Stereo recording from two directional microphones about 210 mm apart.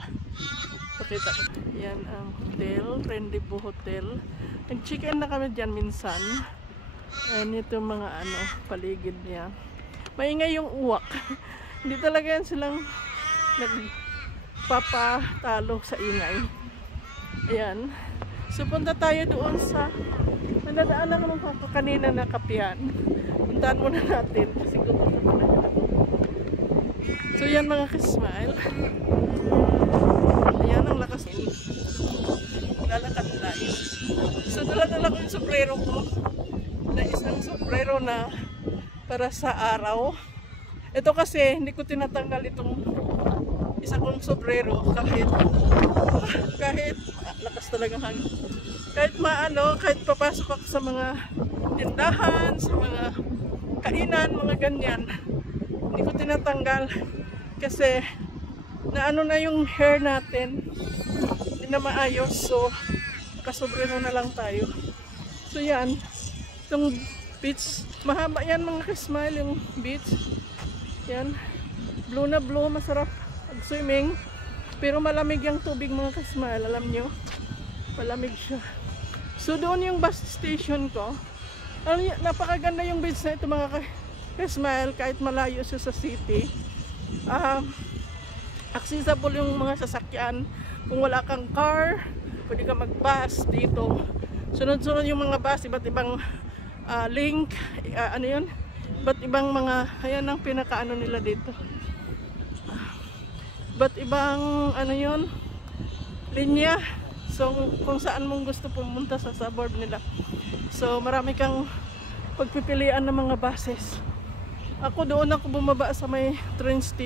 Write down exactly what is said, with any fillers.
Pakita ko. Yan ang hotel, Rendezvous Hotel. Nag-check-in na kami dyan minsan. Ayan ito mga ano, paligid niya. Maingay yung uwak. Hindi talaga yan silang nagpapatalo sa ingay. Ayan. So punta tayo doon sa nadadaanan ko ng kanina na kapihan. Puntaan muna natin kasi gutom na muna. So yan mga ka-smile. Ayan ang lakas ni lalakad tayo. So dala-dala ko yung sombrero ko na isang sombrero na para sa araw. Ito kasi hindi ko tinatanggal itong isa kong sombrero kahit kahit ah, lakas talagang hangin. Kahit maano, kahit papasok ako sa mga tindahan, sa mga kainan, mga ganyan. Hindi ko tinatanggal kasi naano na yung hair natin. Hindi na maayos, so kasombrero na lang tayo. So yan, itong beach, mahaba yan mga ka-smile yung beach. Yan, blue na blue, masarap mag-swimming. Pero malamig yung tubig mga ka-smile, alam nyo. Malamig siya. So doon yung bus station ko. Ano, napakaganda yung beach na ito mga ka-smile, kahit malayo siya sa city. Uh, accessible yung mga sasakyan. Kung wala kang car, pwede ka mag-bus dito. Sunod-sunod yung mga bus, iba't ibang uh, link, uh, ano yun? Iba't ibang mga, ayan ang pinakaano nila dito. Iba't ibang, ano yun? Linya. So, kung saan mong gusto pumunta sa suburb nila. So, marami kang pagpipilian ng mga buses. Ako doon ako bumaba sa may train station.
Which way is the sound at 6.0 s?
20° right (ahead or behind).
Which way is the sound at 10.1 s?
Centre (ahead or behind).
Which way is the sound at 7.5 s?
5° left (ahead or behind).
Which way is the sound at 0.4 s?
20° right (ahead or behind).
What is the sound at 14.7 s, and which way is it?
Speech, 10° left (ahead or behind).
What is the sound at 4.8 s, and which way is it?
Speech, centre (ahead or behind).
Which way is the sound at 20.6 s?
15° left (ahead or behind).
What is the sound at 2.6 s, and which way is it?
Speech, centre (ahead or behind).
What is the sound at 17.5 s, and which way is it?
Speech, 5° left (ahead or behind).